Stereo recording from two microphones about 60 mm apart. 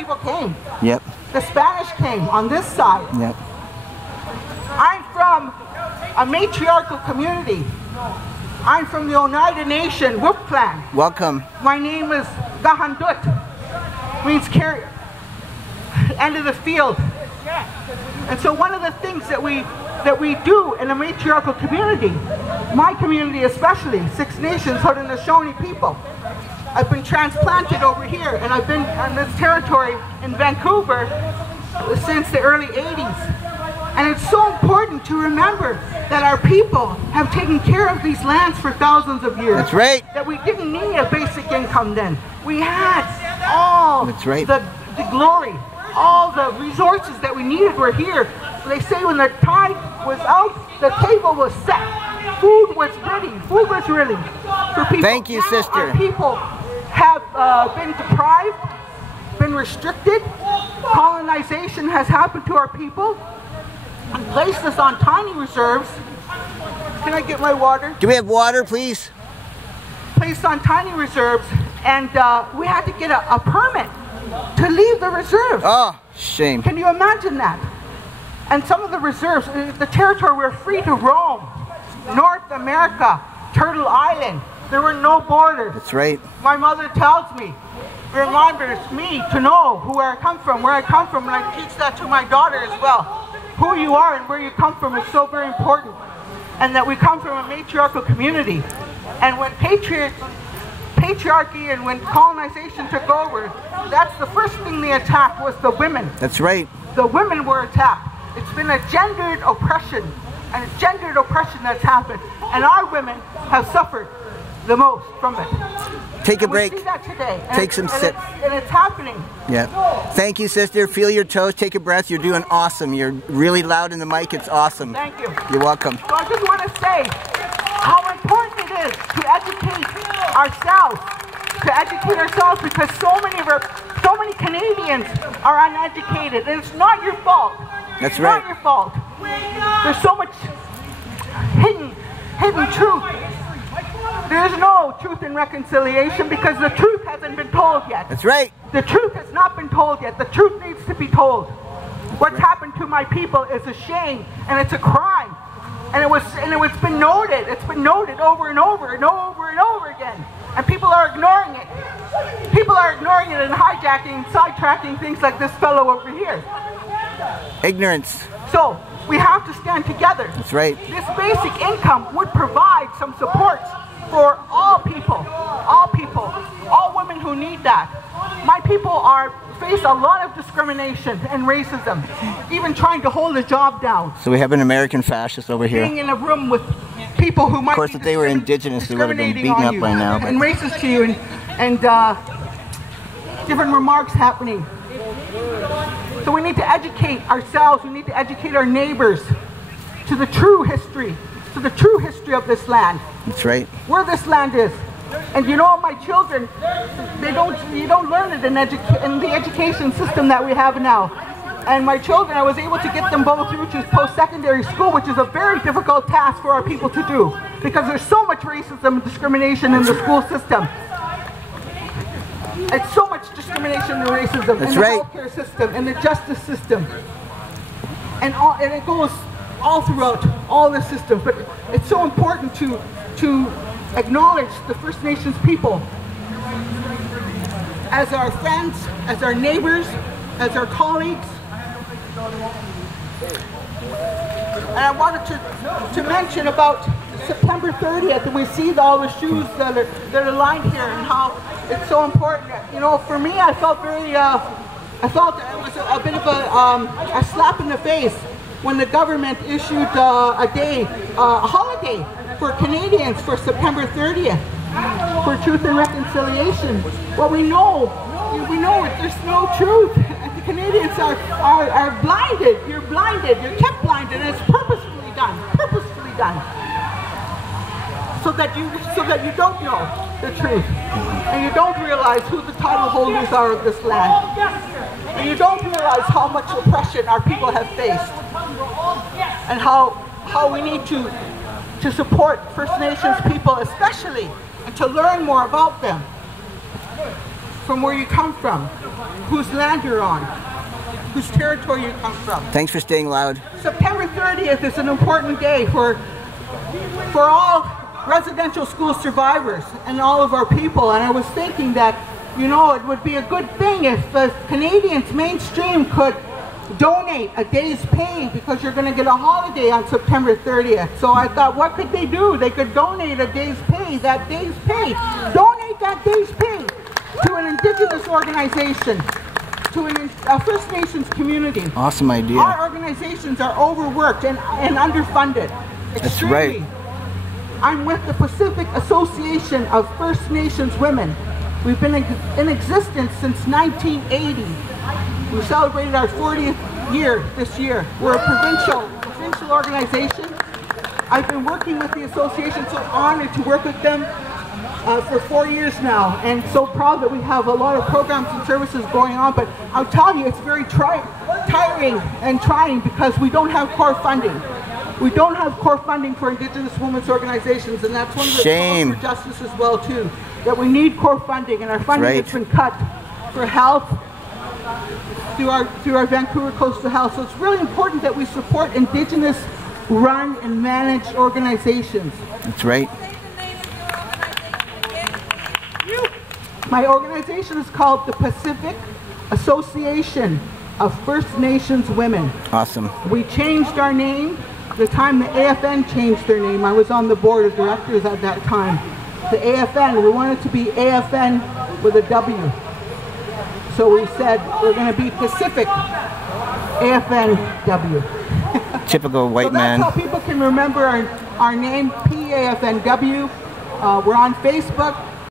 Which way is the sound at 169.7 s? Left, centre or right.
Right.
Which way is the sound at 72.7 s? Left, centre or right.
Centre.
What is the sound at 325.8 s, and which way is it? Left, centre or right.
A man's voice, right.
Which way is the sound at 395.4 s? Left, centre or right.
Right.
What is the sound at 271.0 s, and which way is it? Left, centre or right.
A woman's voice, right.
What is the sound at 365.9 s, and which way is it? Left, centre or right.
Speech, right.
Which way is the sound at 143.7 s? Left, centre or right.
Right.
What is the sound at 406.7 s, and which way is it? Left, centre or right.
A man's voice, right.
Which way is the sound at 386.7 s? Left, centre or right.
Right.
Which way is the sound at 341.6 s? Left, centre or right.
Right.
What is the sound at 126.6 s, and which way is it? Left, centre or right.
Speech, right.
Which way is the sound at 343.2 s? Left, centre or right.
Right.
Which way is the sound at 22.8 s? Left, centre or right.
Right.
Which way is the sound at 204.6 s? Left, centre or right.
Right.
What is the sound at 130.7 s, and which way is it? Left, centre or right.
Speech, right.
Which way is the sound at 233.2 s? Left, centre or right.
Right.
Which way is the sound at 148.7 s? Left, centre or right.
Right.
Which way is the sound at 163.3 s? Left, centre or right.
Right.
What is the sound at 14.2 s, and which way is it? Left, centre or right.
A man's voice, centre.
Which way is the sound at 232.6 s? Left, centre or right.
Right.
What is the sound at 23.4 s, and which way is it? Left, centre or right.
Speech, centre.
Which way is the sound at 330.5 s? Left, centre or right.
Right.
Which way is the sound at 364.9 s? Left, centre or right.
Right.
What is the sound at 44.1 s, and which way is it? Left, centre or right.
Speech, centre.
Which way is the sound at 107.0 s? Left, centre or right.
Right.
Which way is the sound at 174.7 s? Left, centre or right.
Right.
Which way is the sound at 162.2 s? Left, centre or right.
Right.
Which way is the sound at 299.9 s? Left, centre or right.
Right.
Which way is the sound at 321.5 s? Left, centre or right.
Right.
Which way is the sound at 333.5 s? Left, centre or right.
Right.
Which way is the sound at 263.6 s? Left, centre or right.
Centre.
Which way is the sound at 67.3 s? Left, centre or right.
Right.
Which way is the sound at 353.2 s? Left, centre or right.
Right.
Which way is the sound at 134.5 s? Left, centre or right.
Right.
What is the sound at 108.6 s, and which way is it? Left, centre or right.
Speech, right.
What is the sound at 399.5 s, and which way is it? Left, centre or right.
Speech, right.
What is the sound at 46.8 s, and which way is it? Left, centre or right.
A man's voice, centre.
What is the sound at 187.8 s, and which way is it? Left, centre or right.
A woman's voice, centre.